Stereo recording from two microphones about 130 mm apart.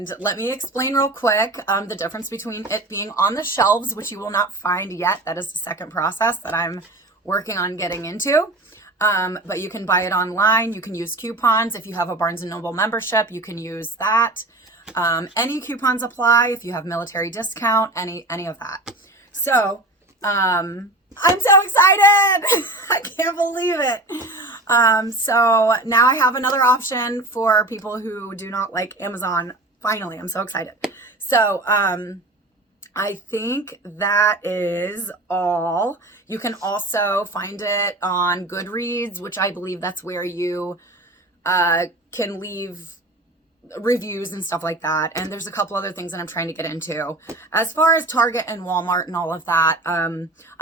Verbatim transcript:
Let me explain real quick um, the difference between it being on the shelves, which you will not find yet. That is the second process that I'm working on getting into. Um, but you can buy it online. You can use coupons. If you have a Barnes and Noble membership, you can use that. Um, any coupons apply if you have military discount, any, any of that. So um, I'm so excited. I can't believe it. Um, so now I have another option for people who do not like Amazon. Finally, I'm so excited. So, um, I think that is all. You can also find it on Goodreads, which I believe that's where you, uh, can leave reviews and stuff like that. And there's a couple other things that I'm trying to get into. As far as Target and Walmart and all of that, um,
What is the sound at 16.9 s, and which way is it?
Speech, 20° left (ahead or behind).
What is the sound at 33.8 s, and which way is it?
Speech, 20° left (ahead or behind).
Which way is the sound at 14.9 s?
20° left (ahead or behind).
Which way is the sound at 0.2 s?
20° left (ahead or behind).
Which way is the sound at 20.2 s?
20° left (ahead or behind).